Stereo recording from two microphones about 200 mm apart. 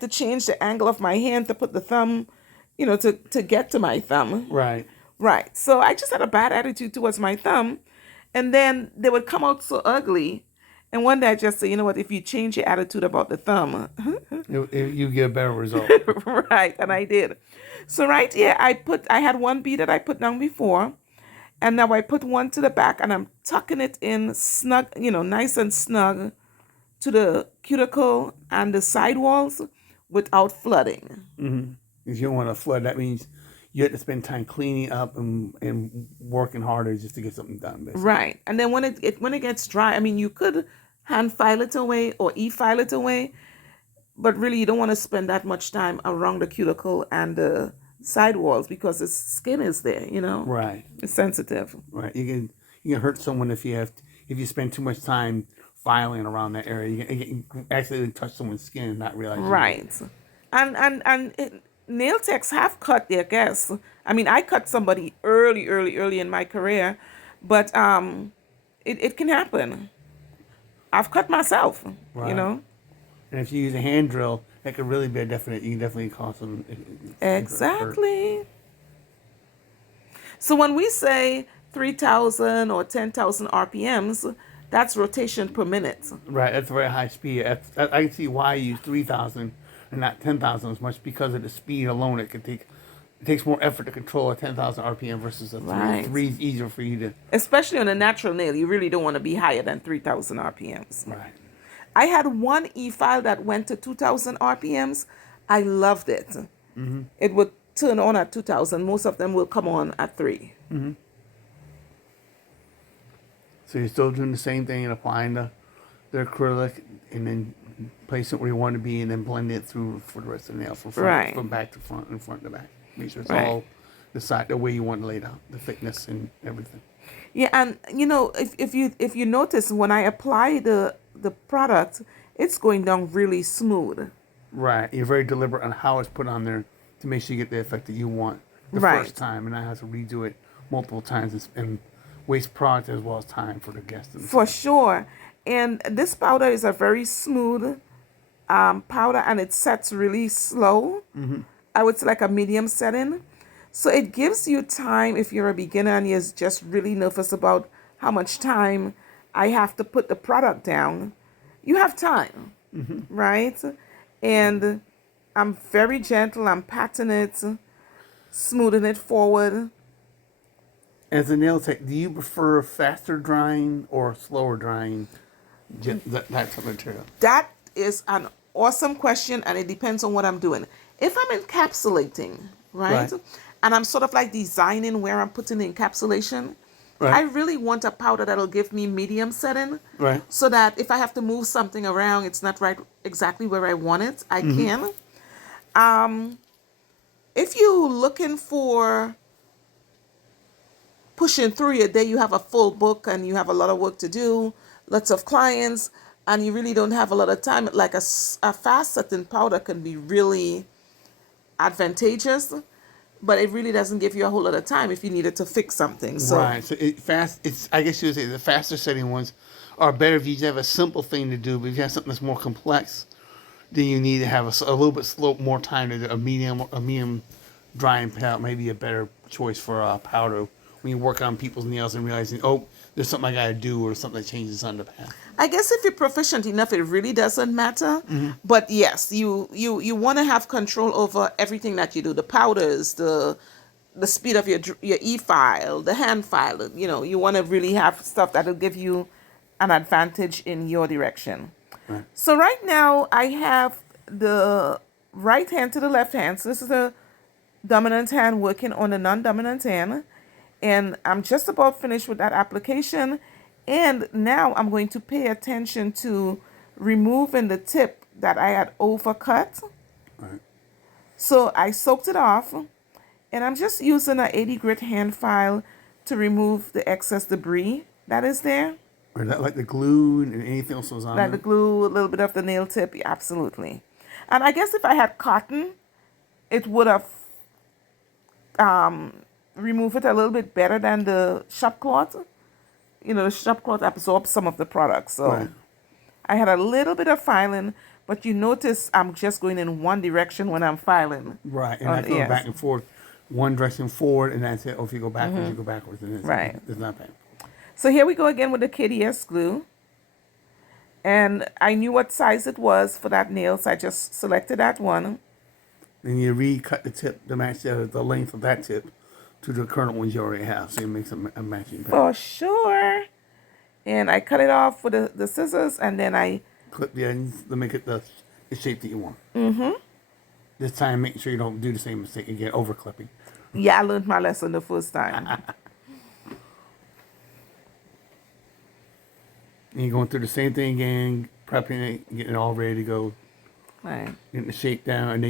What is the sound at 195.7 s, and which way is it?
Speech, 15° left (ahead or behind).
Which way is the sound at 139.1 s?
55° left (ahead or behind).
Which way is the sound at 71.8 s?
20° left (ahead or behind).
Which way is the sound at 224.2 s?
40° left (ahead or behind).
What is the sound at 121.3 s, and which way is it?
Speech, 55° left (ahead or behind).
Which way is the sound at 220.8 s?
35° left (ahead or behind).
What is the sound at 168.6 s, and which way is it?
Speech, 20° left (ahead or behind).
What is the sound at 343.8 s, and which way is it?
Speech, centre (ahead or behind).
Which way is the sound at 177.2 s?
15° left (ahead or behind).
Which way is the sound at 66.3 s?
Centre (ahead or behind).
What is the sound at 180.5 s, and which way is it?
A woman's voice, 50° left (ahead or behind).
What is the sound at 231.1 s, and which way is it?
A woman's voice, 25° left (ahead or behind).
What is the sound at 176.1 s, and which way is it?
Speech, 25° left (ahead or behind).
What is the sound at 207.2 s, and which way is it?
Speech, 20° left (ahead or behind).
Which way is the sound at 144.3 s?
10° left (ahead or behind).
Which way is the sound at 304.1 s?
20° left (ahead or behind).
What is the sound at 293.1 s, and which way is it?
Speech, 10° left (ahead or behind).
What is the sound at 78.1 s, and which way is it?
Speech, 75° left (ahead or behind).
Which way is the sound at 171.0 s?
60° left (ahead or behind).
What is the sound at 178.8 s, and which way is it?
A woman's voice, 15° left (ahead or behind).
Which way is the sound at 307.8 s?
5° left (ahead or behind).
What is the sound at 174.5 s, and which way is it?
Speech, 55° left (ahead or behind).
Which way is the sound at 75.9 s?
35° left (ahead or behind).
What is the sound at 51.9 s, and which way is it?
Speech, 40° left (ahead or behind).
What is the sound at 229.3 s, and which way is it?
Speech, 25° left (ahead or behind).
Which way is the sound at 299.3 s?
10° left (ahead or behind).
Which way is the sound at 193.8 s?
55° left (ahead or behind).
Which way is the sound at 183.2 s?
15° left (ahead or behind).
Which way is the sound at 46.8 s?
45° left (ahead or behind).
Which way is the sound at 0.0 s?
10° left (ahead or behind).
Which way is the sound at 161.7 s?
15° left (ahead or behind).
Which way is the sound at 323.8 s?
5° left (ahead or behind).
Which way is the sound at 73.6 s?
35° left (ahead or behind).